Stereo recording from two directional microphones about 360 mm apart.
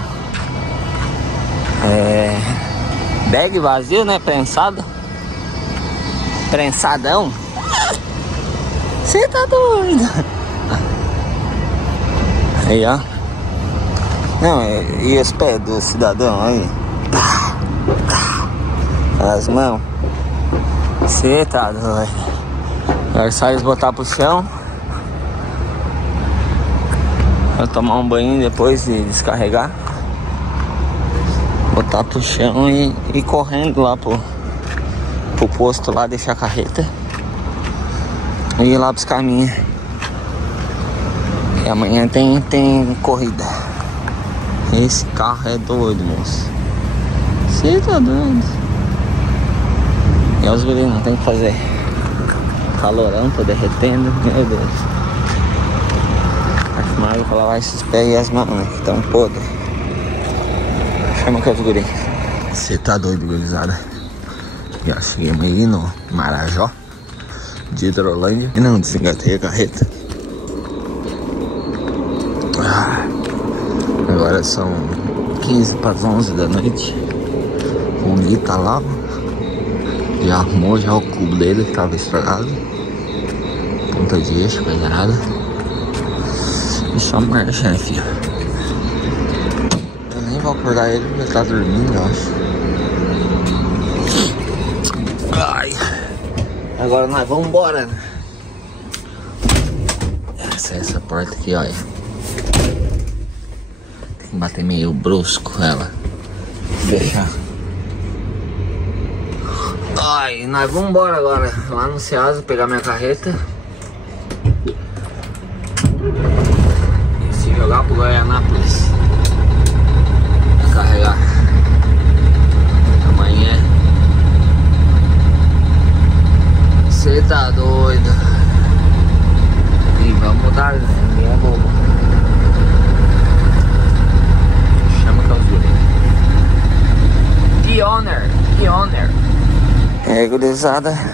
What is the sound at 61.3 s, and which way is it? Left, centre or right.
Speech, centre.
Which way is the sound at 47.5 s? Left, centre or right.
Centre.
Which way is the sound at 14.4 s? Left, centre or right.
Centre.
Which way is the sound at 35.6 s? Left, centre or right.
Centre.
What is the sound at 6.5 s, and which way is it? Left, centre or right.
Speech, centre.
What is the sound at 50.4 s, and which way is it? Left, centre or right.
Speech, centre.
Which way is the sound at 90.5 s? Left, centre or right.
Centre.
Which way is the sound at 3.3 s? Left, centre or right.
Centre.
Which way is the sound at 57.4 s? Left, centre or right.
Centre.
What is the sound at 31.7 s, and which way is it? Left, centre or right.
Speech, centre.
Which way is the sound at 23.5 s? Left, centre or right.
Centre.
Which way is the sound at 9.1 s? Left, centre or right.
Centre.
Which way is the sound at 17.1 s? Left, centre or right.
Centre.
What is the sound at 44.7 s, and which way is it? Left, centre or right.
Speech, centre.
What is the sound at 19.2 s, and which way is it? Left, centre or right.
Speech, centre.